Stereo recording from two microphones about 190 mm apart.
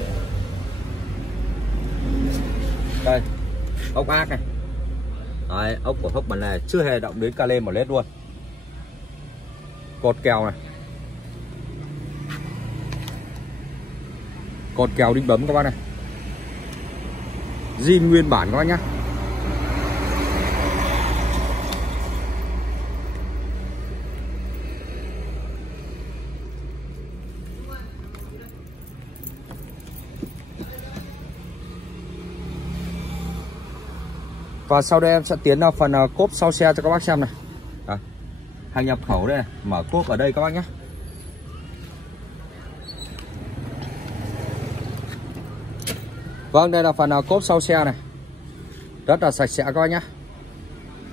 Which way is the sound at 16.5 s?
35° right (ahead or behind).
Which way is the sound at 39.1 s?
10° right (ahead or behind).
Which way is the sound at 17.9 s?
20° right (ahead or behind).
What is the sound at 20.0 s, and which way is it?
Vehicle, 55° right (ahead or behind).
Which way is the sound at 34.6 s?
15° right (ahead or behind).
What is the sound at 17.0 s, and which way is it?
Vehicle, 35° right (ahead or behind).